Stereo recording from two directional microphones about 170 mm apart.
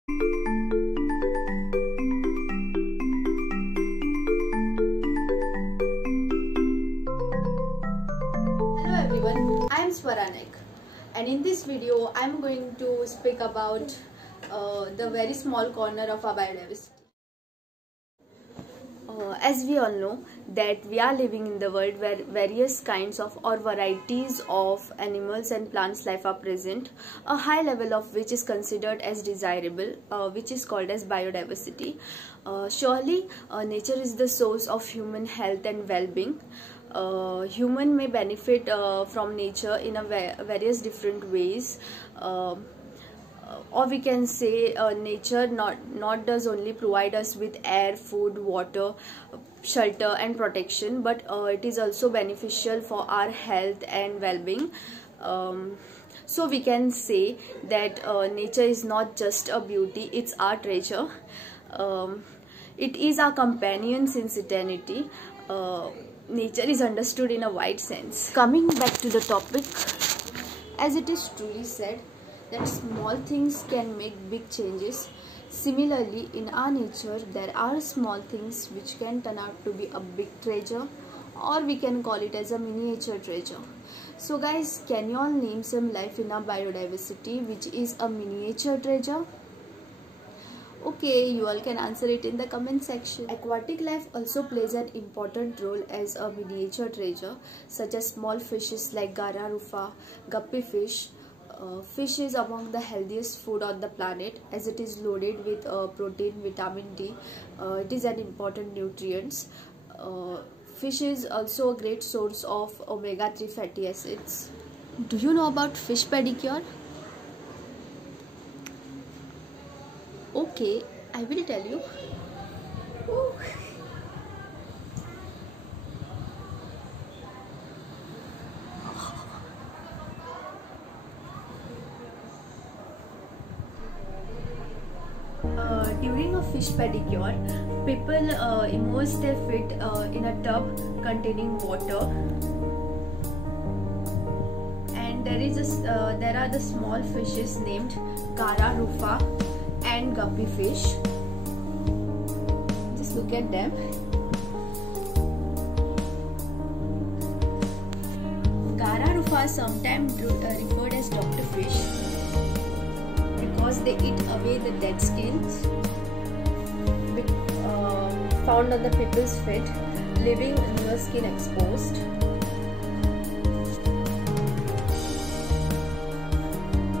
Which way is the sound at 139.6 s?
15° left (ahead or behind).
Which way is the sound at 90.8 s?
20° left (ahead or behind).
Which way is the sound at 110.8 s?
20° left (ahead or behind).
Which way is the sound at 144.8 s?
Centre (ahead or behind).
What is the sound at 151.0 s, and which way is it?
Music, centre (ahead or behind).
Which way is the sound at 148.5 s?
Centre (ahead or behind).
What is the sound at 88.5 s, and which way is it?
A woman's voice, 20° left (ahead or behind).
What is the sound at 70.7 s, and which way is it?
A woman's voice, 15° left (ahead or behind).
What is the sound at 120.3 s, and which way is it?
A woman's voice, 20° left (ahead or behind).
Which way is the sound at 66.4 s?
15° left (ahead or behind).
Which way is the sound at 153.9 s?
Centre (ahead or behind).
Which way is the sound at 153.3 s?
20° left (ahead or behind).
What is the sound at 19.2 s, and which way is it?
A woman's voice, 15° left (ahead or behind).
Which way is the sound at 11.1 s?
20° left (ahead or behind).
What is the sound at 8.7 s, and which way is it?
Music, 20° left (ahead or behind).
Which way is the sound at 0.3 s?
Centre (ahead or behind).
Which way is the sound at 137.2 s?
Centre (ahead or behind).